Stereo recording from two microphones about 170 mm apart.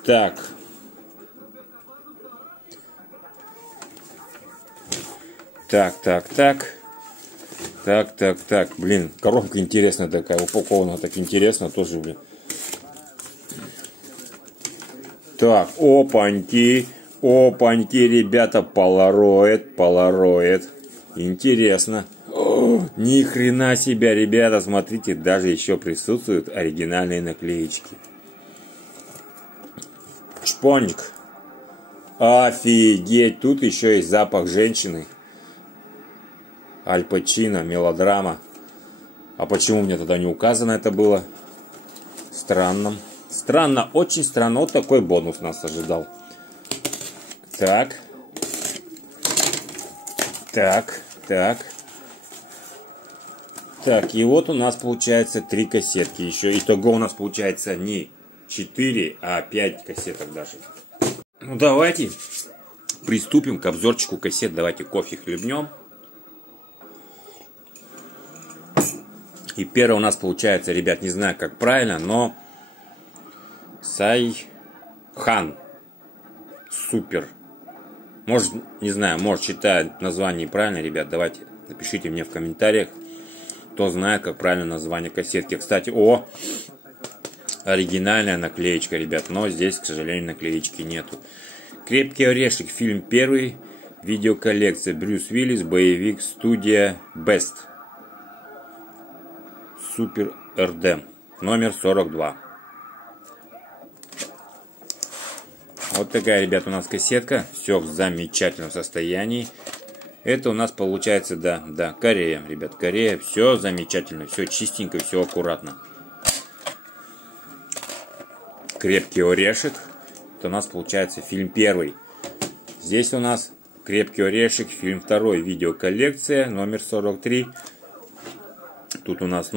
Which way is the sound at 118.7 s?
5° left (ahead or behind).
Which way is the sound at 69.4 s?
10° left (ahead or behind).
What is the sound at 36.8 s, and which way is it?
Speech, 25° left (ahead or behind).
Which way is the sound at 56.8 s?
15° left (ahead or behind).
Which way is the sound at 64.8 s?
10° left (ahead or behind).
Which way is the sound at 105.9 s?
10° left (ahead or behind).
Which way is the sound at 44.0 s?
20° left (ahead or behind).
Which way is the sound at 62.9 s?
5° right (ahead or behind).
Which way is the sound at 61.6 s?
10° left (ahead or behind).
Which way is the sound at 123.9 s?
10° left (ahead or behind).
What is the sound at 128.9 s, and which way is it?
Speech, 10° left (ahead or behind).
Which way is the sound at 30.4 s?
25° left (ahead or behind).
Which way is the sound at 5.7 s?
10° left (ahead or behind).